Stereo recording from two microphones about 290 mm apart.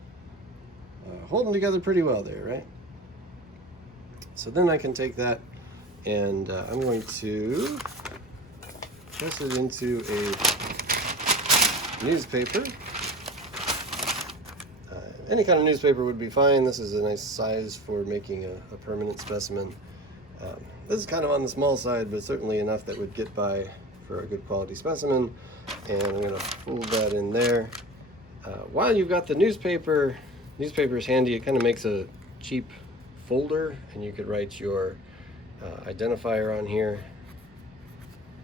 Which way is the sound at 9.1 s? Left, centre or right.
Centre.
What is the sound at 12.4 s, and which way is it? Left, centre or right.
Speech, right.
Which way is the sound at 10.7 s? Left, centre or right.
Right.